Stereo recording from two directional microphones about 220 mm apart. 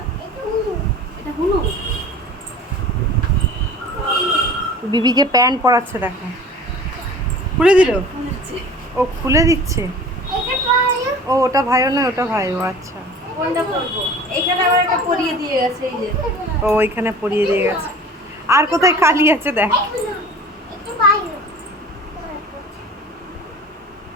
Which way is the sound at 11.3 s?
15° right (ahead or behind).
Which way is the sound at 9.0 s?
15° right (ahead or behind).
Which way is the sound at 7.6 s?
5° right (ahead or behind).